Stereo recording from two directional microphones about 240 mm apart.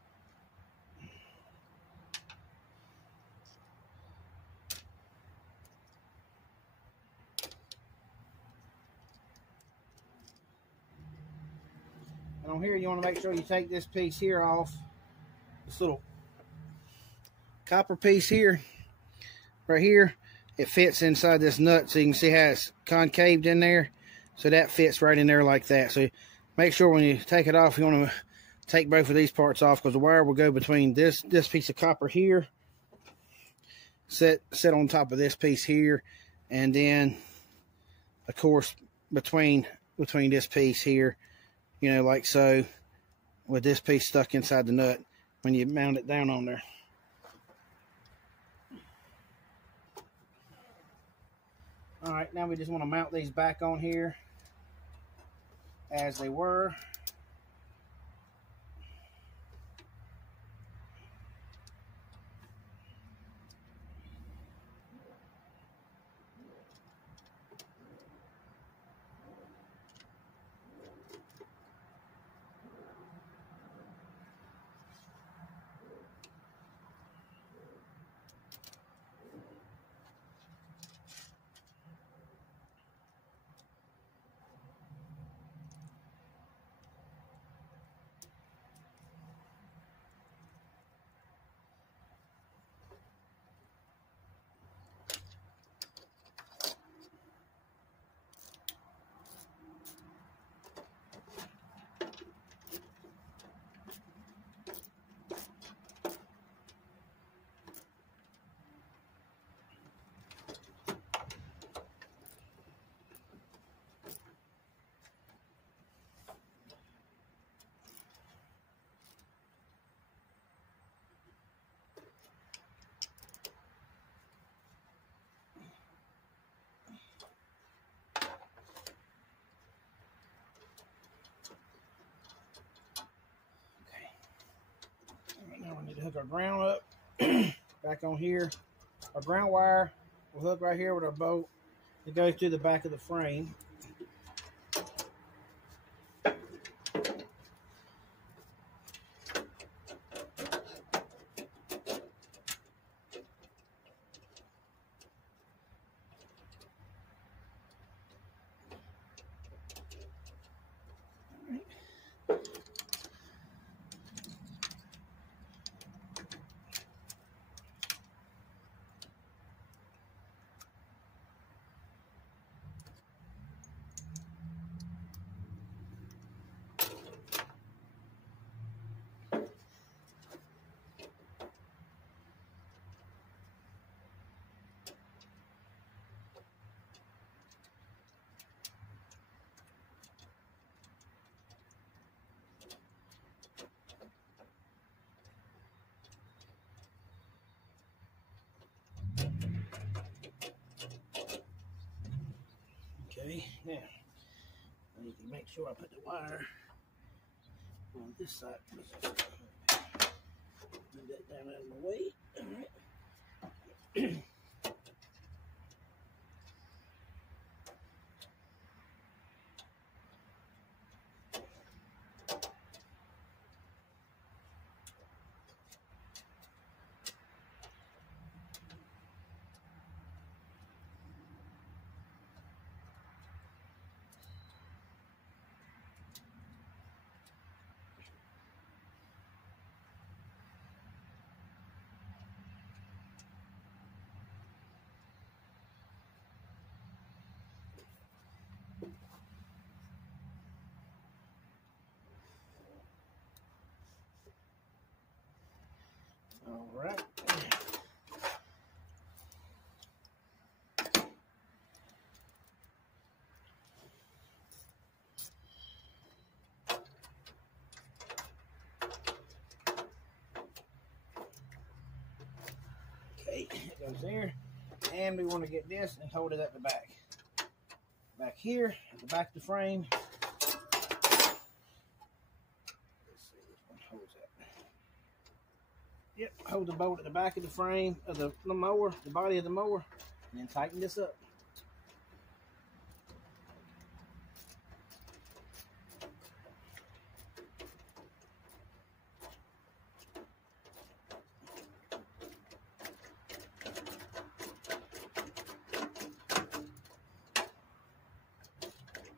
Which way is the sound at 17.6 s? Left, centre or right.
Right.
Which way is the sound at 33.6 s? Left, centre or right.
Right.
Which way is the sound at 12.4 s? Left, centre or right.
Right.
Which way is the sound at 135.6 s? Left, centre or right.
Right.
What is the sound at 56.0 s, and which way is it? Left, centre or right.
Speech, centre.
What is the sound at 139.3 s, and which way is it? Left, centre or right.
Speech, right.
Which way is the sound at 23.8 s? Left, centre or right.
Right.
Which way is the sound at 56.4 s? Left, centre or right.
Centre.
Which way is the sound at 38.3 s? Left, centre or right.
Right.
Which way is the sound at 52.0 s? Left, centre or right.
Centre.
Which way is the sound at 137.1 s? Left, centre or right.
Right.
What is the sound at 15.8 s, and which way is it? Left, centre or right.
Speech, right.